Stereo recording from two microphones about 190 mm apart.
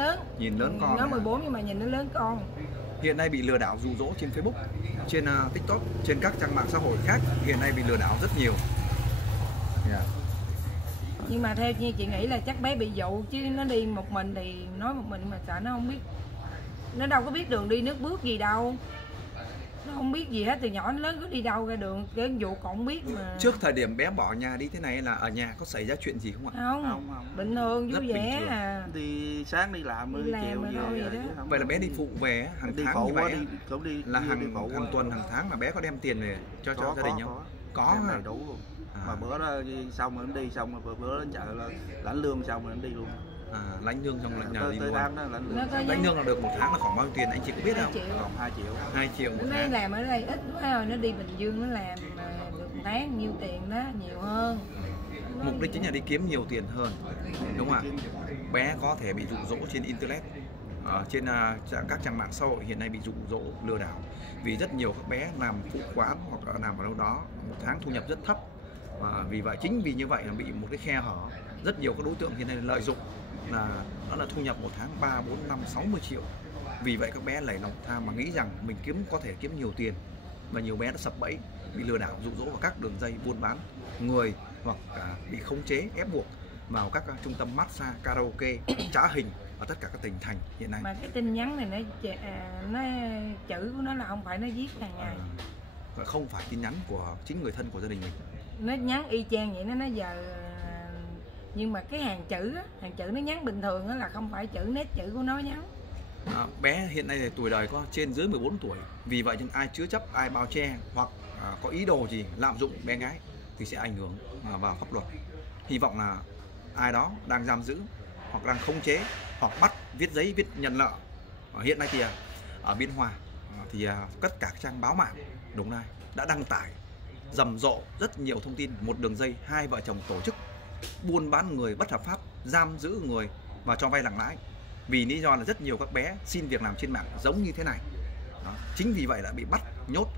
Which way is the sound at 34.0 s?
65° left (ahead or behind).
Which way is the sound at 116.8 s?
65° left (ahead or behind).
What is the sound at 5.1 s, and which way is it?
Speech, 65° left (ahead or behind).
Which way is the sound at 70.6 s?
65° left (ahead or behind).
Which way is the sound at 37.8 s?
65° left (ahead or behind).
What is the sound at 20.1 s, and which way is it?
Speech, 10° left (ahead or behind).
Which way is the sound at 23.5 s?
60° left (ahead or behind).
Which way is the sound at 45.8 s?
65° left (ahead or behind).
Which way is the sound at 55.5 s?
60° left (ahead or behind).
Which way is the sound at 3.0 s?
60° left (ahead or behind).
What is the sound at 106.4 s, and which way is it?
A man's voice, 60° left (ahead or behind).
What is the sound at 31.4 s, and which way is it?
Speech, 60° left (ahead or behind).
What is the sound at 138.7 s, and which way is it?
Speech, 60° left (ahead or behind).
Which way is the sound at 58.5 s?
60° left (ahead or behind).